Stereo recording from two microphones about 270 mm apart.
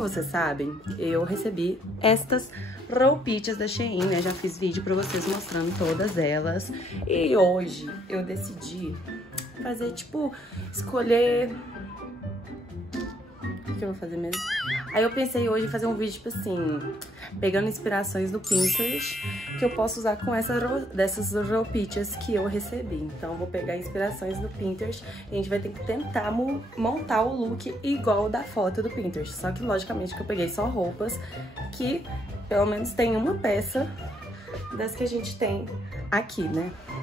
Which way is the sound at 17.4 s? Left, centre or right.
Centre.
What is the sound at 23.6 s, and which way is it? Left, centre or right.
Speech, centre.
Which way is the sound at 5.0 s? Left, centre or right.
Centre.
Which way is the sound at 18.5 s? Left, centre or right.
Centre.